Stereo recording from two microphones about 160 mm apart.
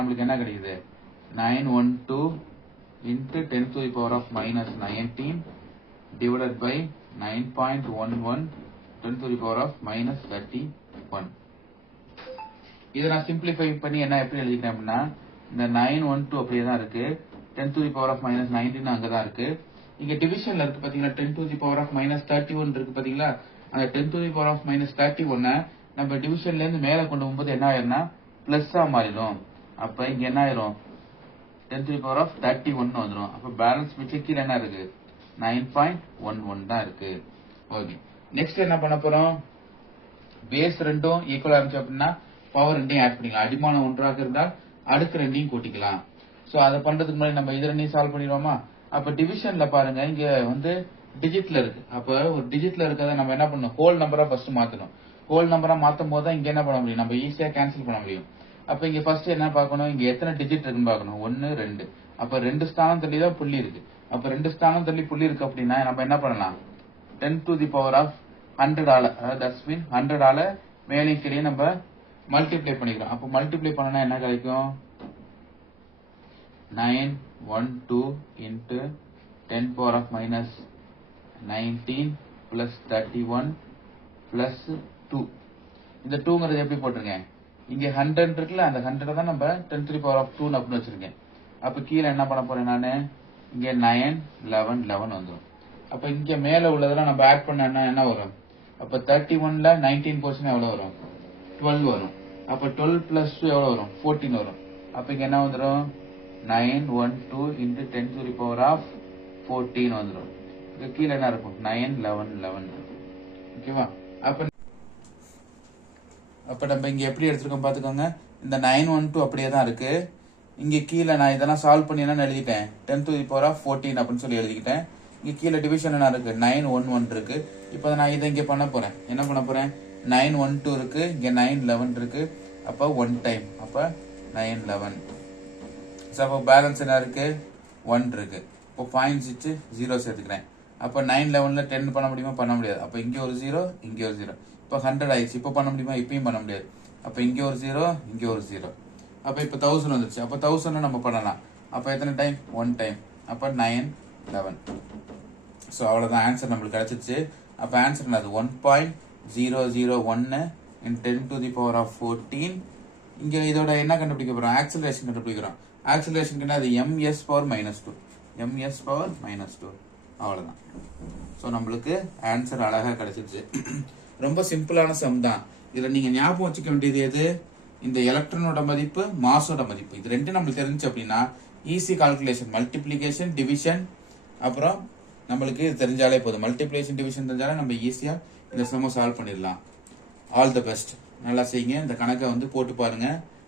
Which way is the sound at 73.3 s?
35° left (ahead or behind).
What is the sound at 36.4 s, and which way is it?
A man's voice, 10° left (ahead or behind).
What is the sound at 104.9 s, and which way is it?
A man's voice, 10° left (ahead or behind).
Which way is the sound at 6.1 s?
20° left (ahead or behind).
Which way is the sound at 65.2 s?
20° left (ahead or behind).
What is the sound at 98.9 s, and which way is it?
Speech, 35° left (ahead or behind).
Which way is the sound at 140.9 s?
30° left (ahead or behind).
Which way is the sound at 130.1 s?
30° left (ahead or behind).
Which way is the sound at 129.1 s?
40° left (ahead or behind).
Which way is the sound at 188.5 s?
50° left (ahead or behind).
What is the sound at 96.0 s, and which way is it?
A man's voice, 35° left (ahead or behind).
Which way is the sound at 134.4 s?
15° left (ahead or behind).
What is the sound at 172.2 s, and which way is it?
Speech, 20° left (ahead or behind).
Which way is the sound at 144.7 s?
25° left (ahead or behind).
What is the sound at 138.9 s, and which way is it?
A man's voice, 20° left (ahead or behind).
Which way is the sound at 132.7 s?
25° left (ahead or behind).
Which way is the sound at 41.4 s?
35° left (ahead or behind).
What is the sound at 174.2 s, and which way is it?
Speech, 55° left (ahead or behind).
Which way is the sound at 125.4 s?
20° left (ahead or behind).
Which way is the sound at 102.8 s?
35° left (ahead or behind).